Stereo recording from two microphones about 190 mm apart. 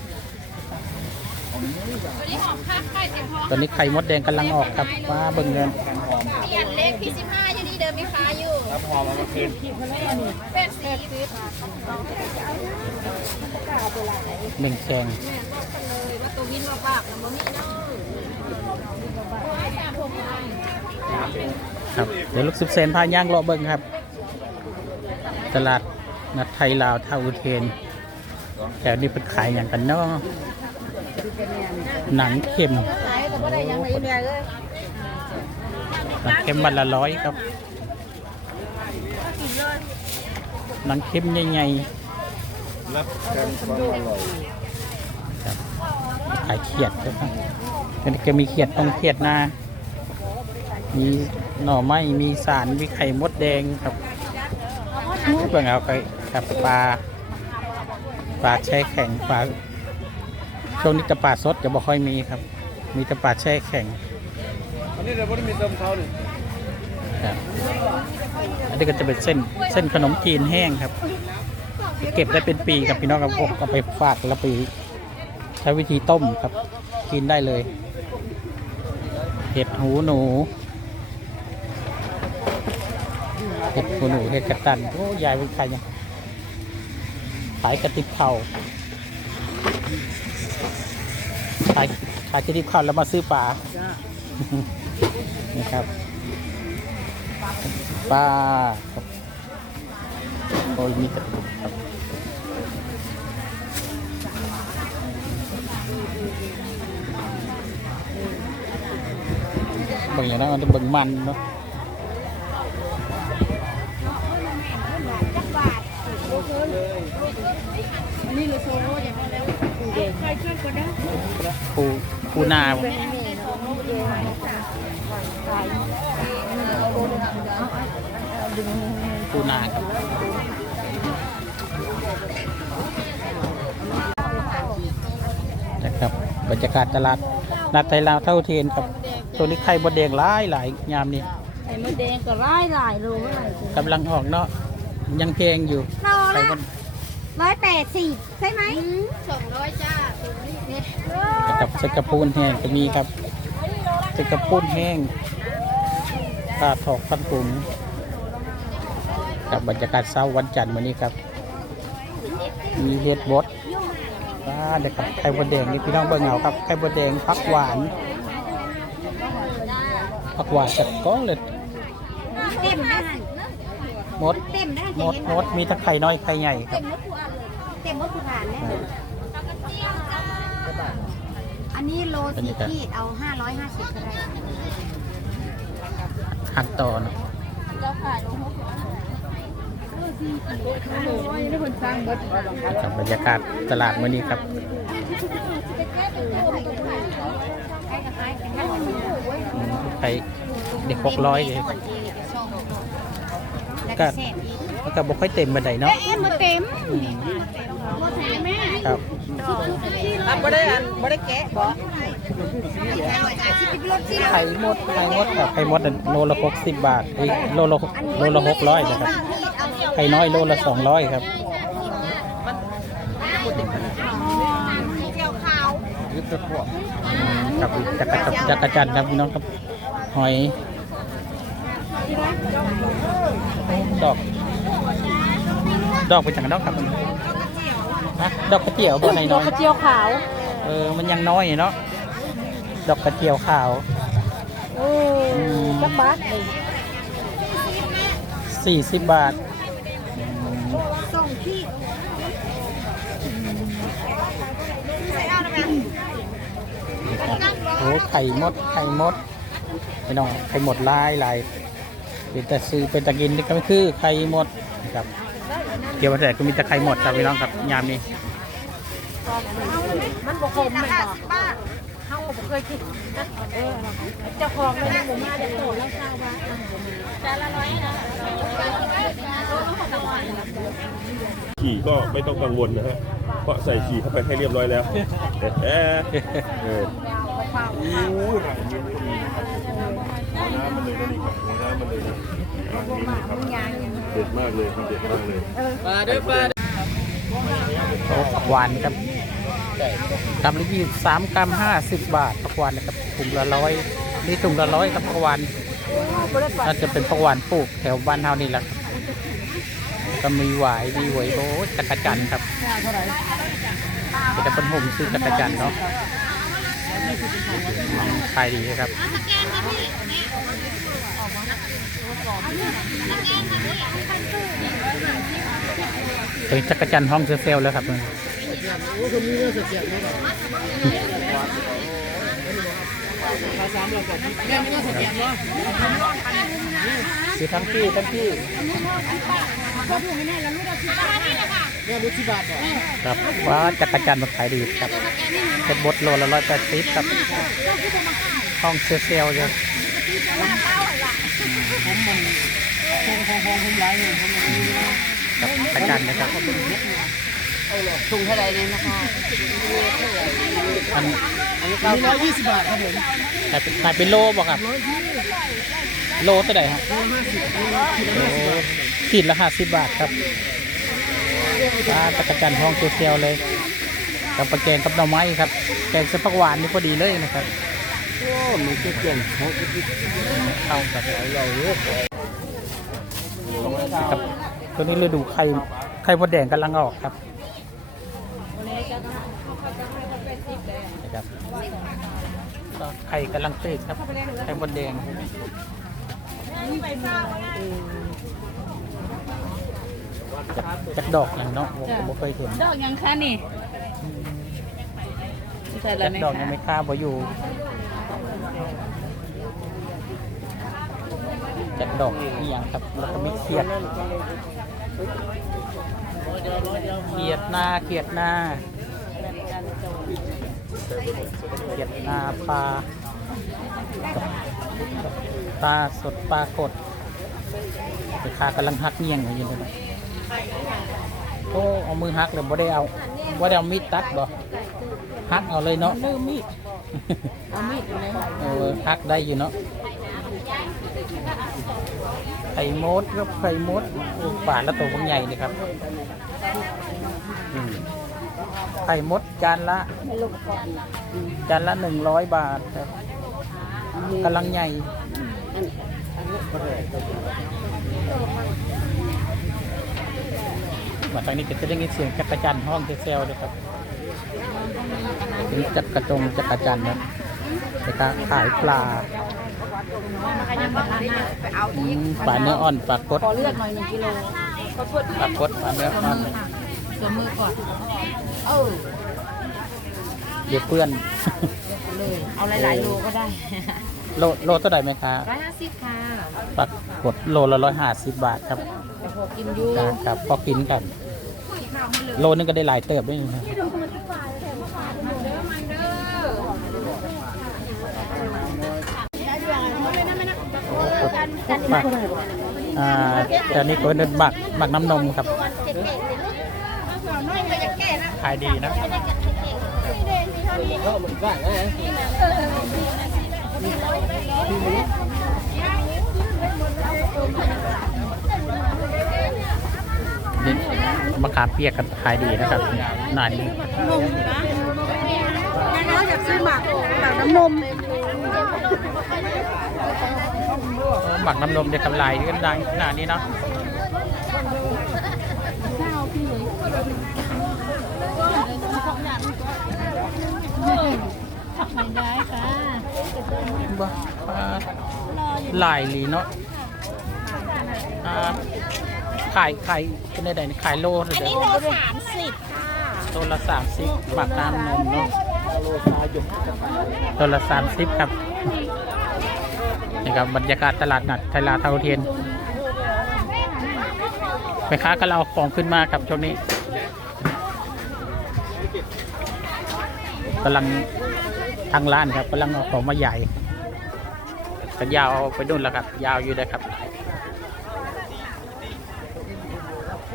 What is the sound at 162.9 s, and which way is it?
A man's voice, 15° right (ahead or behind).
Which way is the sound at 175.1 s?
25° right (ahead or behind).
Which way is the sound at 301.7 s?
10° right (ahead or behind).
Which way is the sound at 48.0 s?
20° right (ahead or behind).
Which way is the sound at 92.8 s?
30° right (ahead or behind).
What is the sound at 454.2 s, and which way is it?
Speech, 15° right (ahead or behind).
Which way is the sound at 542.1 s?
40° right (ahead or behind).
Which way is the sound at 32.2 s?
25° right (ahead or behind).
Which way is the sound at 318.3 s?
10° right (ahead or behind).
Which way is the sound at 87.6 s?
25° right (ahead or behind).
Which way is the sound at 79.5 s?
10° right (ahead or behind).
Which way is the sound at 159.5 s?
20° right (ahead or behind).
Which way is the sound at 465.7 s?
20° right (ahead or behind).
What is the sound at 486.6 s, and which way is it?
Speech, 25° right (ahead or behind).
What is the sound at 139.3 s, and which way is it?
Speech, 15° right (ahead or behind).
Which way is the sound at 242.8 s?
15° right (ahead or behind).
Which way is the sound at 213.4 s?
35° right (ahead or behind).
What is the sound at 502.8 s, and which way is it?
Speech, 20° right (ahead or behind).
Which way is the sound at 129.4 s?
25° left (ahead or behind).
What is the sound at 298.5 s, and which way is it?
Speech, 15° right (ahead or behind).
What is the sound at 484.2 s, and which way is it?
Speech, 20° right (ahead or behind).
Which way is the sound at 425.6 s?
15° right (ahead or behind).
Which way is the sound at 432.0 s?
20° right (ahead or behind).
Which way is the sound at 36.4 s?
10° right (ahead or behind).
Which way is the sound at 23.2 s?
20° right (ahead or behind).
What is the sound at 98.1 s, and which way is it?
Speech, 20° right (ahead or behind).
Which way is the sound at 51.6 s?
20° right (ahead or behind).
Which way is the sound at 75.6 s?
20° right (ahead or behind).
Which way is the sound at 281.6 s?
30° right (ahead or behind).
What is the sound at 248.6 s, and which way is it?
A man's voice, 20° right (ahead or behind).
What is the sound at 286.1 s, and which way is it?
Speech, 10° right (ahead or behind).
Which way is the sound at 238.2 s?
25° right (ahead or behind).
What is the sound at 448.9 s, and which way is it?
Speech, 15° right (ahead or behind).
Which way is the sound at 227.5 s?
15° right (ahead or behind).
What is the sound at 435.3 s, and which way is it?
Speech, 20° right (ahead or behind).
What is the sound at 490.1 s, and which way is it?
Speech, 25° right (ahead or behind).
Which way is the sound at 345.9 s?
15° right (ahead or behind).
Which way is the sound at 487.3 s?
25° right (ahead or behind).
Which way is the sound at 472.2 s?
20° right (ahead or behind).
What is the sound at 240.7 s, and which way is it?
Speech, 15° right (ahead or behind).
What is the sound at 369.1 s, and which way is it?
Speech, 30° right (ahead or behind).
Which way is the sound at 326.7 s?
5° left (ahead or behind).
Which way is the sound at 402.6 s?
50° right (ahead or behind).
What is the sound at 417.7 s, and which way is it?
Speech, 10° right (ahead or behind).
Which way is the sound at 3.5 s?
20° right (ahead or behind).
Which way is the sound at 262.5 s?
20° right (ahead or behind).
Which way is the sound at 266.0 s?
15° right (ahead or behind).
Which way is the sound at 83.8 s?
20° right (ahead or behind).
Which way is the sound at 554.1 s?
5° right (ahead or behind).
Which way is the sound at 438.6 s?
20° right (ahead or behind).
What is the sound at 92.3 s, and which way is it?
Speech, 25° right (ahead or behind).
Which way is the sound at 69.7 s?
10° right (ahead or behind).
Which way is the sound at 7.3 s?
40° right (ahead or behind).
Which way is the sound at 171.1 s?
25° right (ahead or behind).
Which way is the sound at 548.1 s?
5° left (ahead or behind).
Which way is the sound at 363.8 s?
25° right (ahead or behind).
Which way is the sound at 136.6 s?
20° right (ahead or behind).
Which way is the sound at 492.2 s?
25° right (ahead or behind).